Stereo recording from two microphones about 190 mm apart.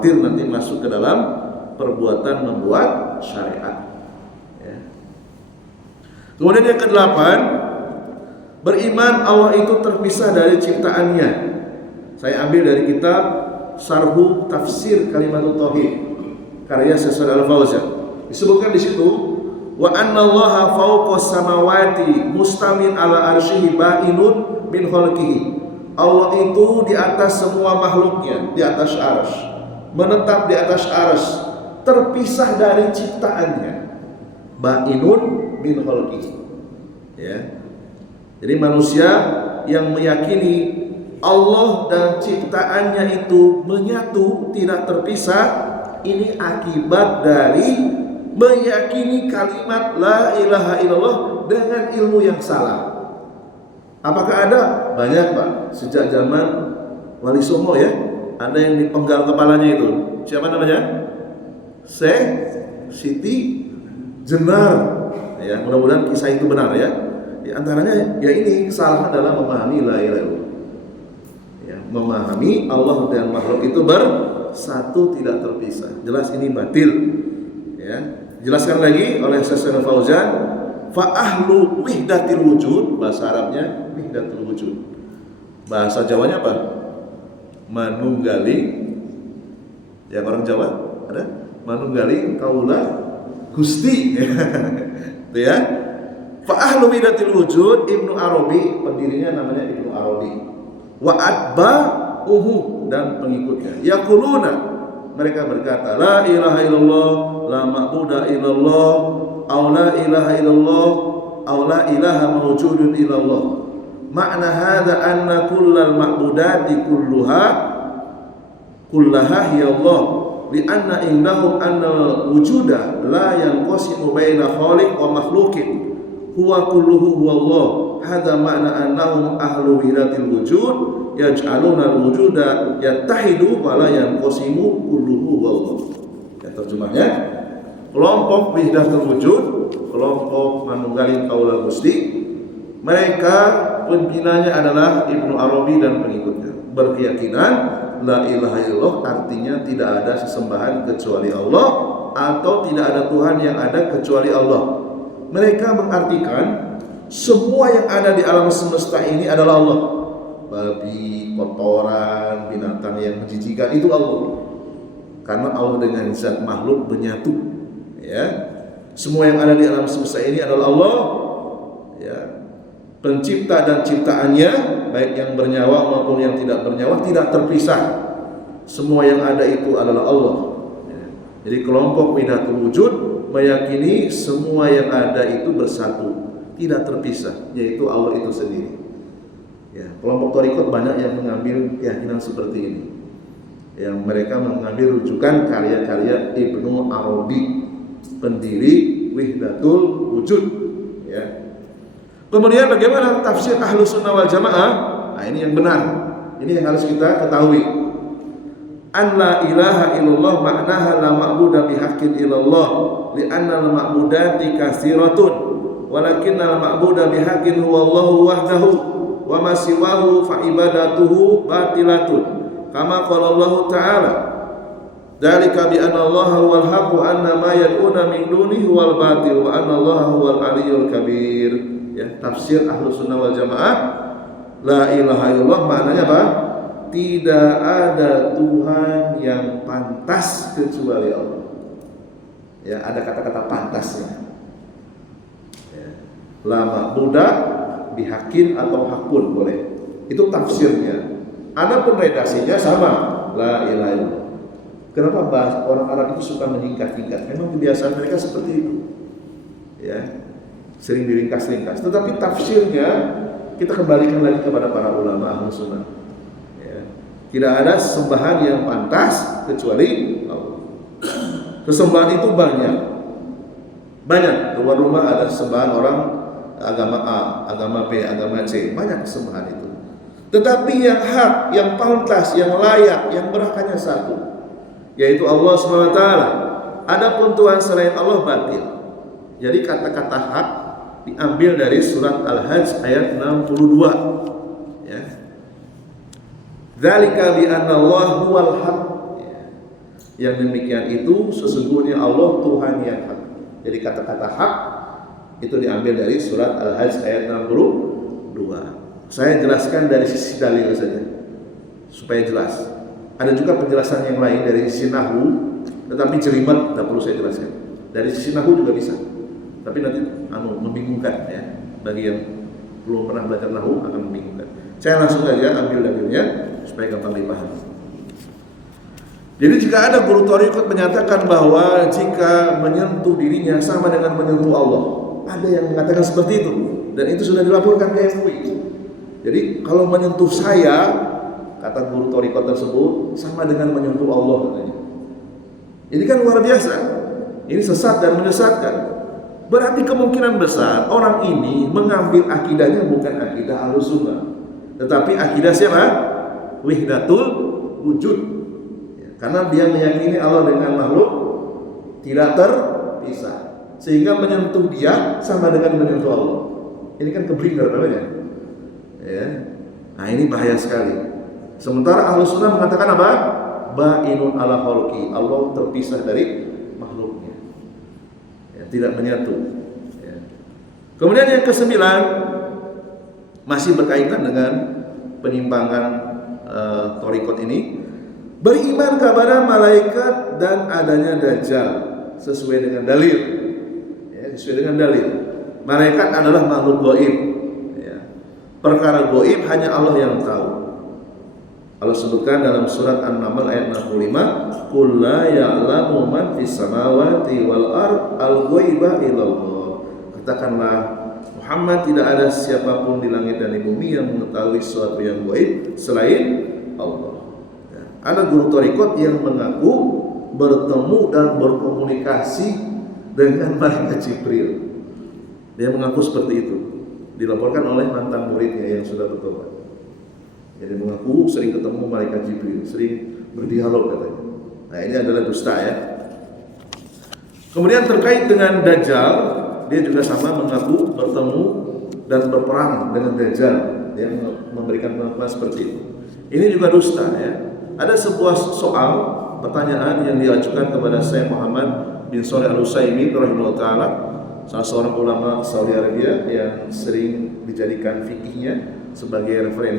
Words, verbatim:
nanti masuk ke dalam perbuatan membuat syariat. Ya. Kemudian yang kedelapan, beriman Allah itu terpisah dari ciptaannya. Saya ambil dari kitab Syarhu Tafsir Kalimatut Tauhid karya Syekh Shalih Al Fauzan. Disebutkan di situ, wa annallaha fawqas samawati mustawin ala arsyihi ba'inun min khalqihi. Allah itu di atas semua makhluknya, di atas arsy, menetap di atas arsy, terpisah dari ciptaannya. Ba'inun min khalqihi. Ya. Jadi manusia yang meyakini Allah dan ciptaannya itu menyatu, tidak terpisah, ini akibat dari meyakini kalimat la ilaha illallah dengan ilmu yang salah. Apakah ada? Banyak, Pak. Sejak zaman Wali Songo ya, ada yang dipenggal kepalanya itu. Siapa namanya? Syekh Siti Jenar. Ya, mudah-mudahan kisah itu benar ya. Di antaranya ya ini kesalahan adalah memahami la ilaha illallah. Ya, memahami Allah dan makhluk itu bersatu tidak terpisah. Jelas ini batil. Ya, jelaskan lagi oleh Syekh Shalih Al Fauzan, fa ahlu wihdatil wujud, bahasa Arabnya wihdatul wujud. Bahasa Jawanya apa? Manunggali. Yang orang Jawa ada? Manunggali kaula Gusti. Itu ya. Fa ahlu wihdatil wujud, Ibnu Arabi, pendirinya namanya Ibnu Arabi. Wa atba'uhu, dan pengikutnya. Yaquluna, mereka berkata, la ilaha illallah, la ma'budu illallah, aw la ilaha illallah, aw la ilaha mawjudun illallah. Makna hadza anna kullal ma'budati kulluha kullaha hiya Allah, li'anna indahum anna wujuda la yanqasimu baina khaliq wa makhluqin, huwa kulluhu huwa Allah. Hadza makna annahum ahlu wihdatil wujud yaj'aluna al-wujuda yattahidu wa la yanqasimu kulluhu huwa Allah. Ya, terjemahnya, kelompok wihdatul wujud, kelompok manunggalin kaula Gusti, mereka pimpinannya adalah Ibnu Arabi dan pengikutnya, berkeyakinan la ilaha illallah artinya tidak ada sesembahan kecuali Allah, atau tidak ada Tuhan yang ada kecuali Allah. Mereka mengartikan semua yang ada di alam semesta ini adalah Allah. Babi, kotoran, binatang yang menjijikan itu Allah. Karena Allah dengan zat makhluk menyatu. Ya. Semua yang ada di alam semesta ini adalah Allah. Ya. Pencipta dan ciptaannya, baik yang bernyawa maupun yang tidak bernyawa, tidak terpisah. Semua yang ada itu adalah Allah. Ya. Jadi kelompok wihdatul wujud meyakini semua yang ada itu bersatu, tidak terpisah, yaitu Allah itu sendiri. Ya, kelompok thariqat banyak yang mengambil keyakinan seperti ini. Yang mereka mengambil rujukan karya-karya Ibnu Arabi, pendiri wihdatul wujud. Ya. Kemudian bagaimana tafsir Ahlus Sunnah wal Jamaah? Nah, ini yang benar. Ini yang harus kita ketahui. An la ilaha illallah maknaha la ma'budu bihaqqin illallah, li'anna al-ma'budati katsiratun, walakinna al-ma'budu bihaqqin huwa Allahu wahdahu, wa ma siwahu fa ibadatuhu batilatun. Kama qala Allah Ta'ala, dzalika bi anna Allah huwal haqq wa anna ma yad'una min dunihi huwal batil wa anna Allah huwal aliyyul kabir. Ya, tafsir Ahlus Sunnah wal Jamaah, la ilaha illallah maknanya apa? Tidak ada Tuhan yang pantas kecuali Allah. Ya, ada kata-kata pantasnya. Lama muda bihakin atau hakun boleh. Itu tafsirnya. Adapun redaksinya sama, la ilaha illallah. Kenapa bahas orang Arab itu suka menyingkat-singkat? Memang kebiasaan mereka seperti itu. Ya. Sering diringkas-ringkas. Tetapi tafsirnya kita kembalikan lagi kepada para ulama Ahlus Sunnah. Ya. Tidak ada sembahan yang pantas kecuali Allah. Sesembahan itu banyak. Banyak. Rumah-rumah ada sembahan orang agama A, agama B, agama C, banyak kesembahan itu. Tetapi yang hak, yang pantas, yang layak, yang berhak hanya satu, yaitu Allah subhanahu wa taala. Adapun Tuhan selain Allah batil. Jadi kata-kata hak diambil dari surat Al-Hajj ayat enam puluh dua. Ya. Dzalika bi anna Allah huwal haq. Yang demikian itu sesungguhnya Allah Tuhan yang hak. Jadi kata-kata hak itu diambil dari surat Al-Hajj ayat enam puluh dua. Saya jelaskan dari sisi dalil saja supaya jelas. Ada juga penjelasan yang lain dari sisi nahwu, tetapi jelimet tidak perlu saya jelaskan. Dari sisi nahwu juga bisa, tapi nanti anu membingungkan ya. Bagi yang belum pernah belajar nahwu akan membingungkan. Saya langsung saja ambil dalilnya supaya gampang dipahami. Jadi jika ada guru thariqat menyatakan bahwa jika menyentuh dirinya sama dengan menyentuh Allah, ada yang mengatakan seperti itu, dan itu sudah dilaporkan ke M U I. Jadi kalau menyentuh saya, kata guru thariqat tersebut, sama dengan menyentuh Allah katanya. Ini kan luar biasa. Ini sesat dan menyesatkan. Berarti kemungkinan besar orang ini mengambil akidahnya bukan akidah Ahlus Sunnah, tetapi akidah siapa? Wahdatul wujud. Ya, karena dia meyakini Allah dengan makhluk tidak terpisah, sehingga menyentuh dia sama dengan menyentuh Allah. Ini kan keblinger namanya. Ya. Nah ini bahaya sekali. Sementara Ahlus Sunnah mengatakan apa? Ba'inun ala khalqi, Allah terpisah dari makhluknya, ya, tidak menyatu. Ya. Kemudian yang kesembilan masih berkaitan dengan penyimpangan uh, thariqat ini, beriman kepada malaikat dan adanya dajjal sesuai dengan dalil. Ya, sesuai dengan dalil. Malaikat adalah makhluk gaib. Perkara gaib hanya Allah yang tahu. Allah sebutkan dalam surat An-Naml ayat enam puluh lima, "Qul la ya'lamu man fis samawati wal ard al-ghaiba illallah." Katakanlah Muhammad, tidak ada siapapun di langit dan di bumi yang mengetahui sesuatu yang gaib selain Allah. Ya. Ada guru thariqat yang mengaku bertemu dan berkomunikasi dengan malaikat Jibril. Dia mengaku seperti itu. Dilaporkan oleh mantan muridnya yang sudah bertobat. Jadi mengaku sering ketemu malaikat Jibril, sering berdialog katanya. Nah ini adalah dusta ya. Kemudian terkait dengan Dajjal, dia juga sama mengaku bertemu dan berperang dengan Dajjal. Dia memberikan pengakuan seperti itu. Ini juga dusta ya. Ada sebuah soal pertanyaan yang diajukan kepada Syekh Muhammad bin Shalih Al-Utsaimin rahimahullah taala, salah seorang ulama Saudi Arabia yang sering dijadikan fikihnya sebagai referensi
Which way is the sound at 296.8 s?
10° left (ahead or behind).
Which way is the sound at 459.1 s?
10° left (ahead or behind).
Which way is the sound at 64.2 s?
15° left (ahead or behind).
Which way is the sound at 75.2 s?
10° left (ahead or behind).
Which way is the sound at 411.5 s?
10° left (ahead or behind).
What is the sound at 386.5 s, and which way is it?
A man's voice, 5° left (ahead or behind).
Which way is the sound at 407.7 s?
15° left (ahead or behind).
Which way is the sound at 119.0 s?
10° left (ahead or behind).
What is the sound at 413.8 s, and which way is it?
A man's voice, 10° left (ahead or behind).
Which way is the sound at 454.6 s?
Centre (ahead or behind).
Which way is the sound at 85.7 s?
5° right (ahead or behind).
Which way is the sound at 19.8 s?
10° left (ahead or behind).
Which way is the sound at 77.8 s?
10° left (ahead or behind).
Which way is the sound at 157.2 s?
20° left (ahead or behind).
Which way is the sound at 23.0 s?
15° left (ahead or behind).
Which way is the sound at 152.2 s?
15° left (ahead or behind).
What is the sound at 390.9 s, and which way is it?
A man's voice, 10° left (ahead or behind).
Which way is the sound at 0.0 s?
10° left (ahead or behind).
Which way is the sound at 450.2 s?
10° left (ahead or behind).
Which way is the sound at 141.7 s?
15° left (ahead or behind).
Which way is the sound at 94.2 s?
5° left (ahead or behind).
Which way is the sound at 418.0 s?
10° left (ahead or behind).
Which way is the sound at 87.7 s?
5° left (ahead or behind).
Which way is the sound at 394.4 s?
15° left (ahead or behind).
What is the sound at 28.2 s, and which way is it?
A man's voice, 90° left.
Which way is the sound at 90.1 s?
5° left (ahead or behind).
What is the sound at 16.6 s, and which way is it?
A man's voice, 15° left (ahead or behind).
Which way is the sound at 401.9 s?
10° left (ahead or behind).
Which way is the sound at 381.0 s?
10° left (ahead or behind).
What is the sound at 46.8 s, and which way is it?
A man's voice, 10° left (ahead or behind).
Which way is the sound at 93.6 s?
25° left (ahead or behind).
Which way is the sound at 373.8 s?
15° left (ahead or behind).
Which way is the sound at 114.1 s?
15° left (ahead or behind).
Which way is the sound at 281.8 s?
90° left.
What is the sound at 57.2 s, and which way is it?
A man's voice, 15° left (ahead or behind).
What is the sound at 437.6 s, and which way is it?
A man's voice, 5° left (ahead or behind).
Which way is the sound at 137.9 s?
10° left (ahead or behind).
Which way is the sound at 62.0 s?
10° left (ahead or behind).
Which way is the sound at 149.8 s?
15° left (ahead or behind).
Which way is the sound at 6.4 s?
Centre (ahead or behind).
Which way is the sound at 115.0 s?
10° left (ahead or behind).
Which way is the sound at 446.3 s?
10° left (ahead or behind).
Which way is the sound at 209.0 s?
10° left (ahead or behind).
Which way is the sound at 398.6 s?
5° left (ahead or behind).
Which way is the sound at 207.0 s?
15° left (ahead or behind).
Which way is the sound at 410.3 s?
15° left (ahead or behind).